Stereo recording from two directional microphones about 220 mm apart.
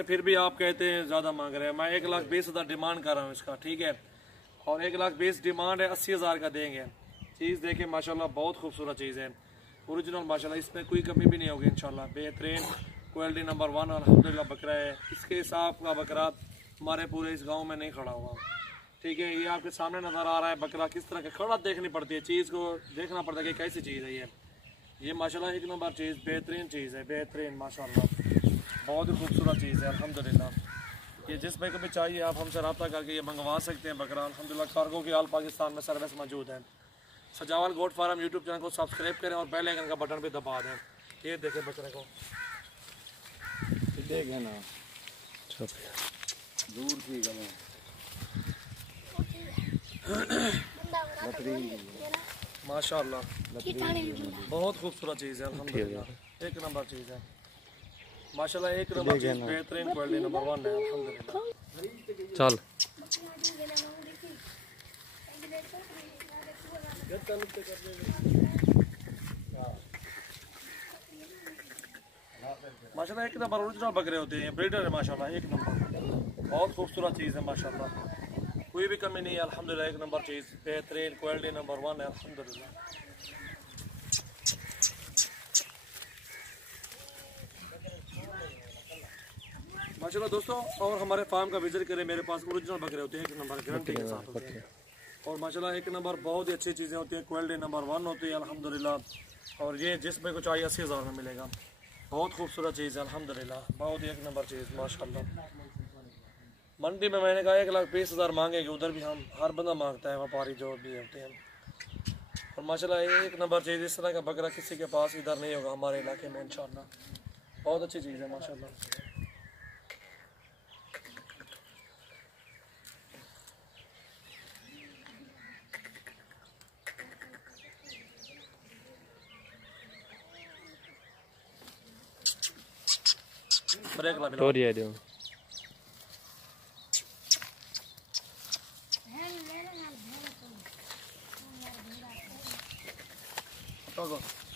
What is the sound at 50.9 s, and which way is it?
Speech, 15° right (ahead or behind).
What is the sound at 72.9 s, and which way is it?
Speech, 5° right (ahead or behind).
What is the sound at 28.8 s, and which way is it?
Speech, 10° right (ahead or behind).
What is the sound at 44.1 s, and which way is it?
Speech, 20° right (ahead or behind).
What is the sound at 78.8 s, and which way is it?
Speech, 10° right (ahead or behind).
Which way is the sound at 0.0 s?
5° right (ahead or behind).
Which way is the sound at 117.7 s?
Centre (ahead or behind).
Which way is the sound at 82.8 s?
45° left (ahead or behind).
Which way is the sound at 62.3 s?
5° right (ahead or behind).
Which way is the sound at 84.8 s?
10° right (ahead or behind).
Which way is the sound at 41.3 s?
Centre (ahead or behind).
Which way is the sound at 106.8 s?
5° right (ahead or behind).